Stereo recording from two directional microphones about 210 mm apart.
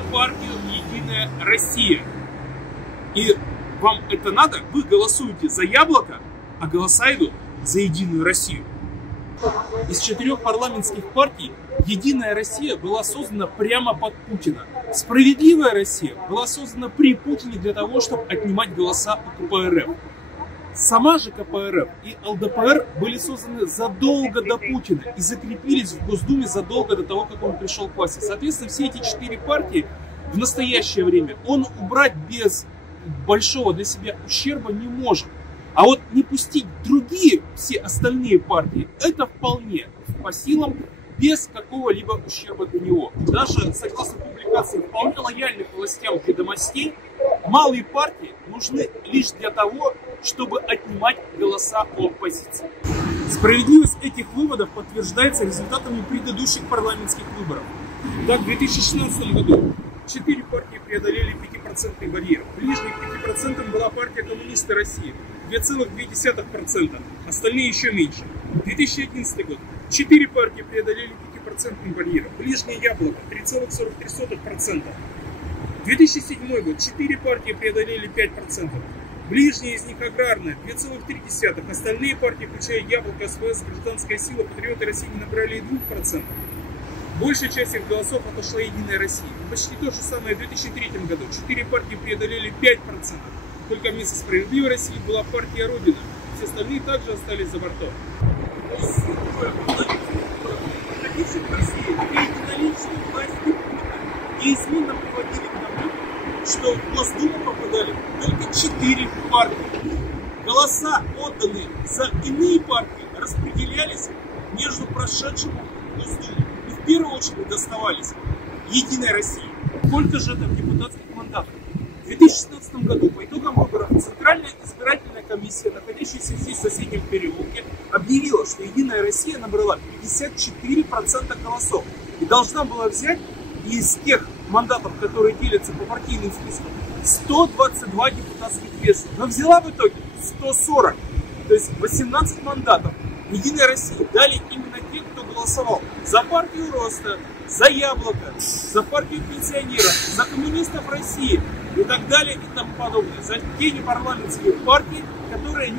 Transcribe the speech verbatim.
партию «Единая Россия». И вам это надо? Вы голосуете за Яблоко, а голоса идут за Единую Россию. Из четырех парламентских партий Единая Россия была создана прямо под Путина. Справедливая Россия была создана при Путине для того, чтобы отнимать голоса у ка пэ эр эф. Сама же ка пэ эр эф и эл дэ пэ эр были созданы задолго до Путина и закрепились в Госдуме задолго до того, как он пришел к власти. Соответственно, все эти четыре партии в настоящее время он убрать без большого для себя ущерба не может. А вот не пустить другие, все остальные партии, это вполне по силам, без какого-либо ущерба для него. Даже согласно публикации вполне лояльных властям «Ведомостей», малые партии нужны лишь для того, чтобы отнимать голоса у оппозиции. Справедливость этих выводов подтверждается результатами предыдущих парламентских выборов. Так, в две тысячи шестнадцатом году четыре партии преодолели пятипроцентный барьер. Ближней к пяти процентам была партия «Коммунисты России» две целых две десятых процента, остальные еще меньше. две тысячи одиннадцатый год. четыре партии преодолели пятипроцентный барьер. Ближнее Яблоко три целых сорок три сотых процента. две тысячи седьмой год. четыре партии преодолели пять процентов. Ближние из них аграрная две целых три десятых. Остальные партии, включая Яблоко, эс вэ эс, Гражданская сила, Патриоты России, не набрали и двух процентов. Большая часть их голосов отошла Единая Россия. Почти то же самое в две тысячи третьем году. четыре партии преодолели пять процентов. Только вместо «Справедливой России» была партия «Родина». Все остальные также остались за бортом. Проходивших в России две единоличные власти неизменно приводили к тому, что в Госдуму попадали только четыре партии. Голоса, отданные за иные партии, распределялись между прошедшим Госдуму. И в первую очередь доставались Единой России. Сколько же это депутатских мандатов? В две тысячи шестнадцатом году по итогам выборов Центральная избирательная комиссия, находящаяся здесь в соседнем переулке, объявила, что Единая Россия набрала пятьдесят четыре процента голосов и должна была взять из тех мандатов, которые делятся по партийным спискам, сто двадцать два депутатских кресла. Но взяла в итоге сто сорок, то есть восемнадцать мандатов Единой России дали именно те, кто голосовал за партию Роста, за Яблоко, за партию пенсионеров, за коммунистов России и так далее и тому подобное, за те непарламентские партии, которые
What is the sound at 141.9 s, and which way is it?
Speech, 10° left (ahead or behind).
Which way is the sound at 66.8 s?
55° left (ahead or behind).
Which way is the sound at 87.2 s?
55° left (ahead or behind).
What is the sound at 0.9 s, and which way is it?
Speech, 5° left (ahead or behind).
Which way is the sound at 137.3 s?
10° left (ahead or behind).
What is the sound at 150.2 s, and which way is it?
Speech, 15° left (ahead or behind).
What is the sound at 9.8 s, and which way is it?
Speech, 5° right (ahead or behind).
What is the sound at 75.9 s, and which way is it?
Speech, 50° left (ahead or behind).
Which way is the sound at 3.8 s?
5° left (ahead or behind).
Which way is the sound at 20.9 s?
10° right (ahead or behind).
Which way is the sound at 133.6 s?
15° left (ahead or behind).